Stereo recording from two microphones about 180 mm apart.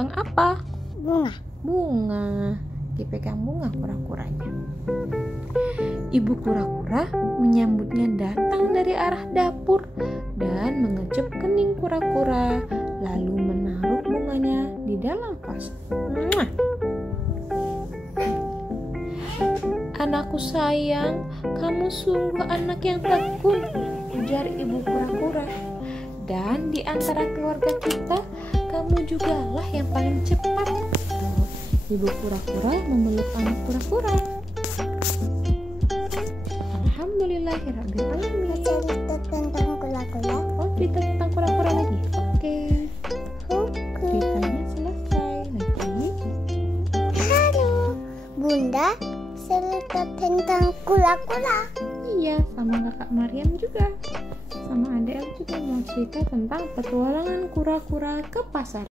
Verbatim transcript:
Apa? Bunga. Bunga. Dipegang bunga kura-kuranya. Ibu kura-kura menyambutnya datang dari arah dapur dan mengecup kening kura-kura, lalu menaruh bunganya di dalam vas. Anakku sayang, kamu sungguh anak yang tekun, ujar ibu kura-kura. Dan di antara keluarga kita, kamu jugalah yang paling cepat. Ibu kura-kura memeluk anak kura-kura. Alhamdulillahirabbil alamin. Cerita tentang kura-kura. Oh, cerita tentang kura-kura lagi. Oke. Oke. Ceritanya selesai. Lagi. Halo, Bunda. Cerita tentang kura-kura. Iya, sama kakak Maryam juga. Sama adek juga mau cerita tentang petualangan kura-kura ke pasar.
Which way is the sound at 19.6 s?
Centre (ahead or behind).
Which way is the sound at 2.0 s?
5° right (ahead or behind).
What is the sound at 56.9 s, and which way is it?
Speech, 15° right (ahead or behind).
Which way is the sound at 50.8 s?
10° right (ahead or behind).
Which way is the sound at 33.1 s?
Centre (ahead or behind).